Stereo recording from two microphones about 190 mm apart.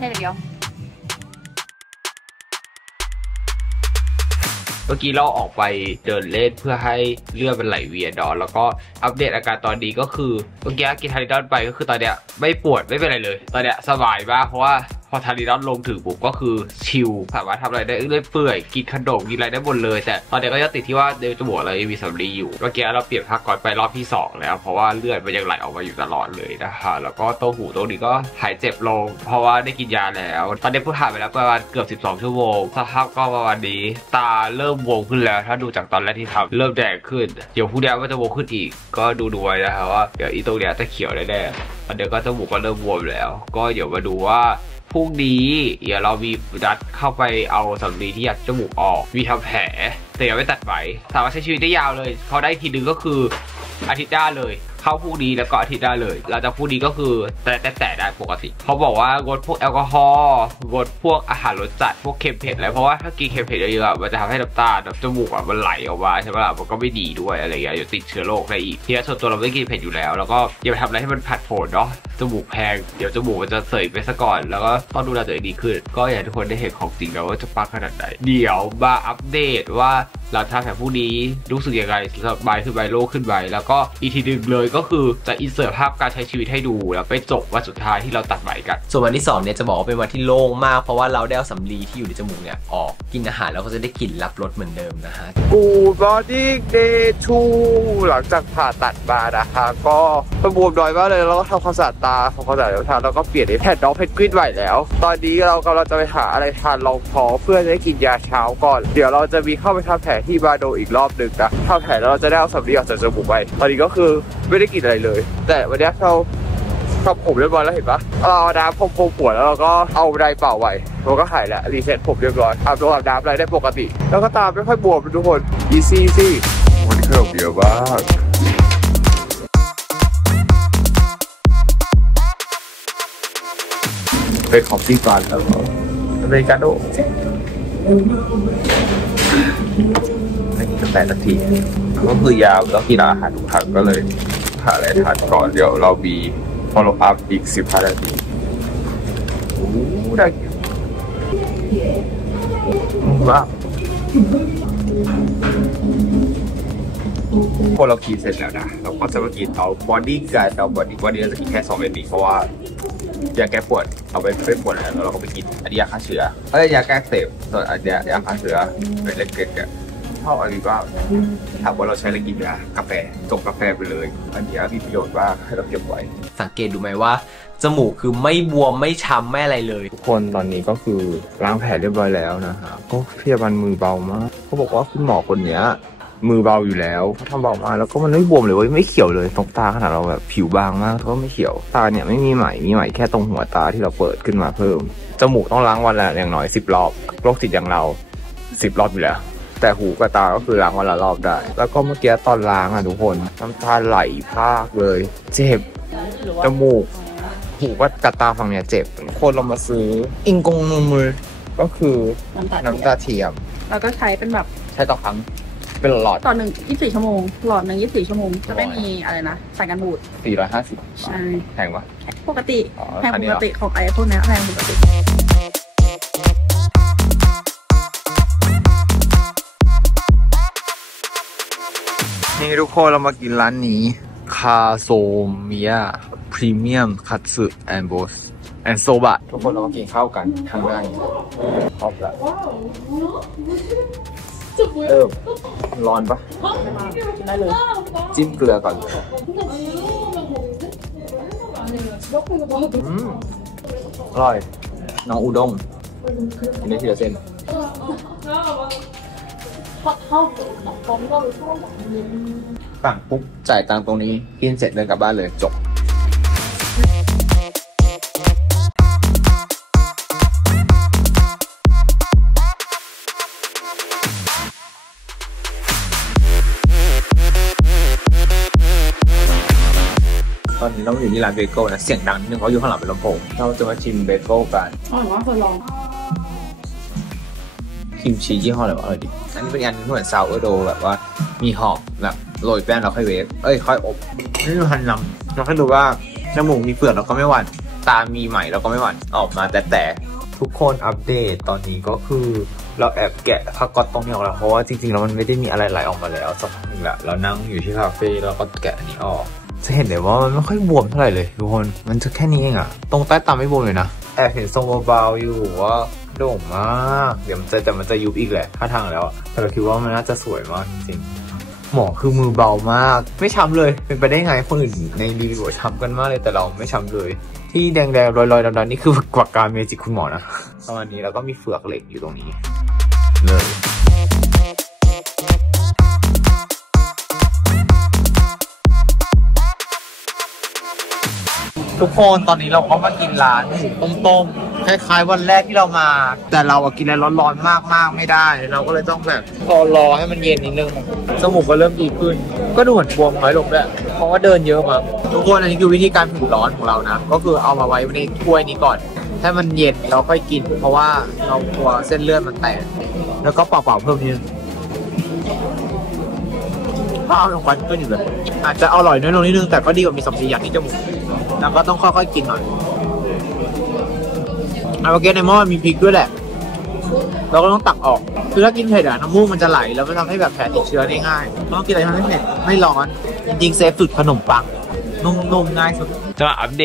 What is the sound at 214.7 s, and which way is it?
Speech, 10° left (ahead or behind).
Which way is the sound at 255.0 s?
Centre (ahead or behind).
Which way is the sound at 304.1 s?
Centre (ahead or behind).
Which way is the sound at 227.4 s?
Centre (ahead or behind).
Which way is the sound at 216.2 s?
20° right (ahead or behind).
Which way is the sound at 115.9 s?
15° left (ahead or behind).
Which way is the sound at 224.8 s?
Centre (ahead or behind).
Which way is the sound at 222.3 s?
25° right (ahead or behind).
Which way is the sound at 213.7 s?
15° right (ahead or behind).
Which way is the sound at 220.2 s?
10° left (ahead or behind).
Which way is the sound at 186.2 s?
5° left (ahead or behind).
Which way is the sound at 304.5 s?
10° left (ahead or behind).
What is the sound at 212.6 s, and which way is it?
Speech, centre (ahead or behind).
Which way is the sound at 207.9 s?
5° left (ahead or behind).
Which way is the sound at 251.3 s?
Centre (ahead or behind).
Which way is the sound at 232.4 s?
10° right (ahead or behind).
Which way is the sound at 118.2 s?
15° left (ahead or behind).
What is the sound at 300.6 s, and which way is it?
Speech, 15° left (ahead or behind).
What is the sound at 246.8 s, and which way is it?
Speech, centre (ahead or behind).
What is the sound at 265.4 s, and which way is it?
Music, centre (ahead or behind).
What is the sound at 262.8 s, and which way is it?
Speech, 15° right (ahead or behind).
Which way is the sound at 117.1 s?
5° left (ahead or behind).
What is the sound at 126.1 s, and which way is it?
Music, centre (ahead or behind).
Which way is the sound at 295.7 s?
Centre (ahead or behind).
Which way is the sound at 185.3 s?
20° left (ahead or behind).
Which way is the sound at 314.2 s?
15° left (ahead or behind).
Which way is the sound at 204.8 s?
15° left (ahead or behind).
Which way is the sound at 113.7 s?
10° left (ahead or behind).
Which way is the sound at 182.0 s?
15° left (ahead or behind).